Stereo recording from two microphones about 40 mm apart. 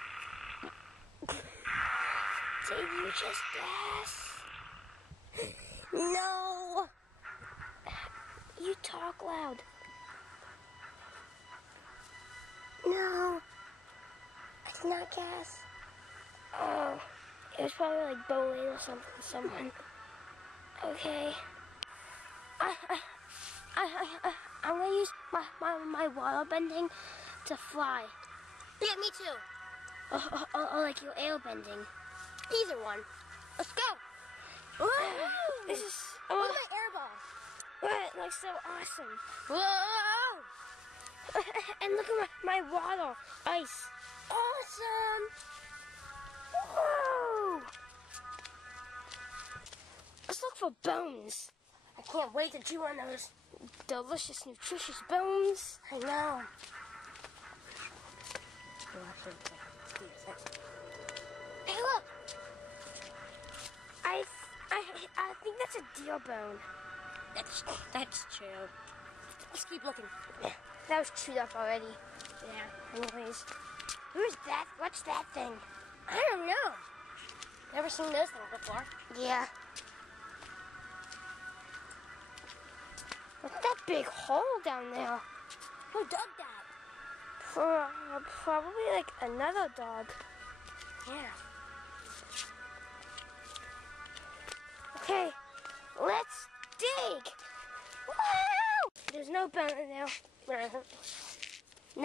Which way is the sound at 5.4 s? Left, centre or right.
Right.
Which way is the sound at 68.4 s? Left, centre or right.
Centre.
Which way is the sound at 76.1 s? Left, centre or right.
Right.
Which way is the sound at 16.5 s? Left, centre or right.
Right.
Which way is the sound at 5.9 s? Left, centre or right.
Right.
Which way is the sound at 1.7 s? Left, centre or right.
Centre.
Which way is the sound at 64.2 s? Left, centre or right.
Centre.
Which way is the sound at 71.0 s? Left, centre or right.
Centre.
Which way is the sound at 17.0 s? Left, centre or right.
Right.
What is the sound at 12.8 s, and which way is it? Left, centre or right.
Speech, right.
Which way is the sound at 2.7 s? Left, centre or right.
Centre.